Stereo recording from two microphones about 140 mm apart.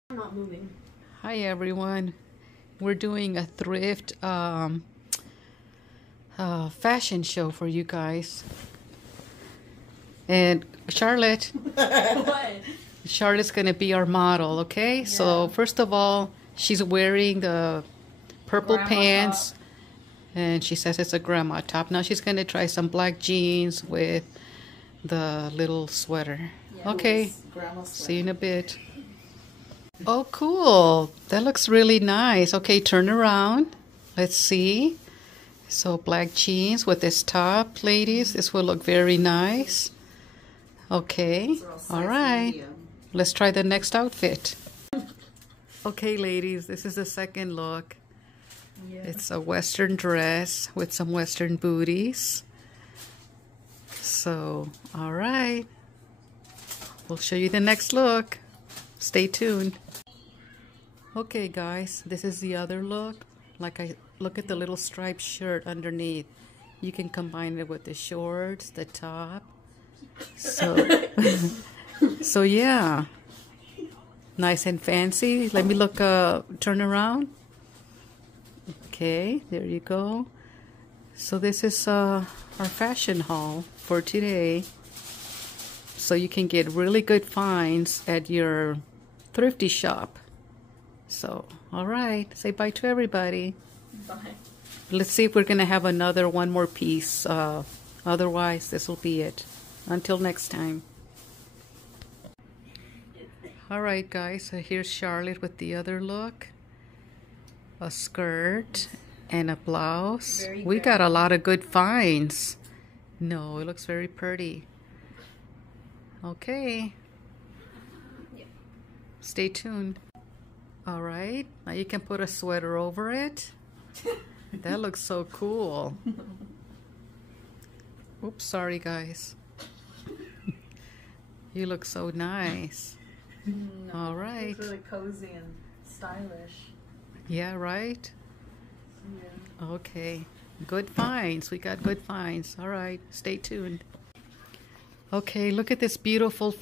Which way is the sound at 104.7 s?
5° left (ahead or behind).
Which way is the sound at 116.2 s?
5° left (ahead or behind).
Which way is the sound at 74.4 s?
15° left (ahead or behind).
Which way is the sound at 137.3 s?
10° left (ahead or behind).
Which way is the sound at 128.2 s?
5° right (ahead or behind).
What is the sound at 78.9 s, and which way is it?
Speech, 15° left (ahead or behind).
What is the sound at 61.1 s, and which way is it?
Speech, 15° left (ahead or behind).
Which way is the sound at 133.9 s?
10° left (ahead or behind).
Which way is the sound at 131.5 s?
10° left (ahead or behind).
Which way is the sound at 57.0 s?
10° left (ahead or behind).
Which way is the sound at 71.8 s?
15° left (ahead or behind).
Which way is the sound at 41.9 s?
Centre (ahead or behind).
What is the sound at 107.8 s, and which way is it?
A woman's voice, 10° left (ahead or behind).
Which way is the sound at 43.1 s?
Centre (ahead or behind).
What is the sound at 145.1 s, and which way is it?
Speech, 5° left (ahead or behind).